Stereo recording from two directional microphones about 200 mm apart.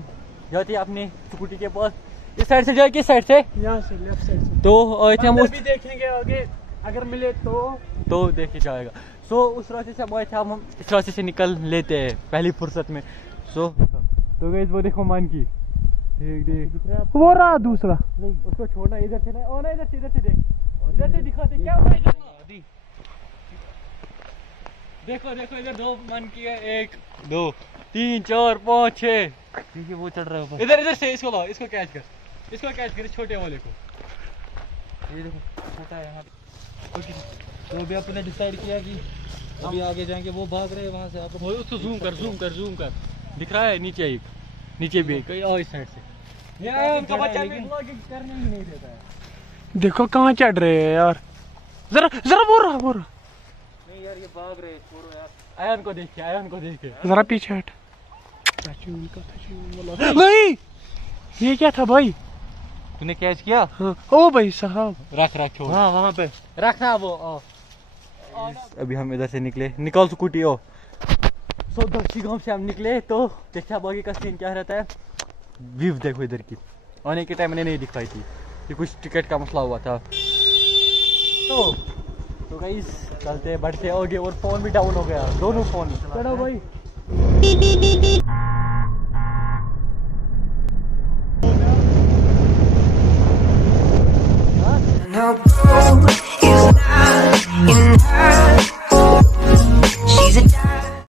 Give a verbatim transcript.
जाती है अपनी स्कूटी के पास। इस साइड से जाए, किस साइड से? यहाँ से, लेफ्ट साइड से। तो हम भी देखेंगे आगे, अगर मिले तो तो देखे जाएगा। सो so, उस रास्ते से हम हम इस रास्ते से निकल लेते हैं पहली फुर्सत में। सो so, तो गाइस वो देखो मान की, देख देख वो रहा दूसरा, नहीं उसको छोड़ना, इधर से ना, और ना इधर से, इधर से देख, इधर से दिखाते क्या हुआ इधर। देखो देखो इधर दो मान की है, एक दो तीन चार पाँच छः, देखिए वो चढ़ रहा है इधर, इधर से इसको लाओ, इसको कैच कर, इसको कैच कर, छोटे वाले को, ये देखो छोटा है यहाँ। तो अभी आपने डिसाइड किया कि अभी आगे जाएंगे, वो भाग रहे हैं वहाँ से, आप उसको जूम कर जूम कर जूम कर, दिख रहा है नीचे एक, नीचे भी एक, और इस साइड से यार उनका बच्चा भी व्लॉगिंग करने ही नहीं देता है। देखो कहाँ चढ़ रहे हैं यार, जरा जरा बोल रहा बोल रहा नहीं यार, ये भाग रहे हैं, छोड़ो यार। आयन को देखिए, आयन को देखिए, जरा पीछे हट। नहीं ये क्या था भाई, तूने कैच किया? हाँ। ओ भाई साहब रख रख छोड़, हाँ वहाँ पे रखना वो। अभी हम इधर से निकले, निकल स्कूटी हो। सो दक्षी गांव से हम निकले, तो देखा बाकी का सीन क्या रहता है। व्यू देखो इधर की, आने के टाइम मैंने नहीं दिखाई थी कि कुछ टिकट का मसला हुआ था। तो तो गाइस चलते बढ़ते आगे, और फोन भी डाउन हो गया, दोनों फोन। चलो भाई No, he's not, you're not. She's a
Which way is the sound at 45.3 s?
50° right (ahead or behind).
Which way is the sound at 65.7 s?
35° right (ahead or behind).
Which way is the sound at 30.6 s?
20° left (ahead or behind).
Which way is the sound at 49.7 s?
5° right (ahead or behind).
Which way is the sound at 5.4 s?
10° left (ahead or behind).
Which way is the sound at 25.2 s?
80° left.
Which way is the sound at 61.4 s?
5° left (ahead or behind).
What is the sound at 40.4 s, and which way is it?
Speech, 50° left (ahead or behind).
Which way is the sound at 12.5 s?
20° left (ahead or behind).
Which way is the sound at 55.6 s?
15° right (ahead or behind).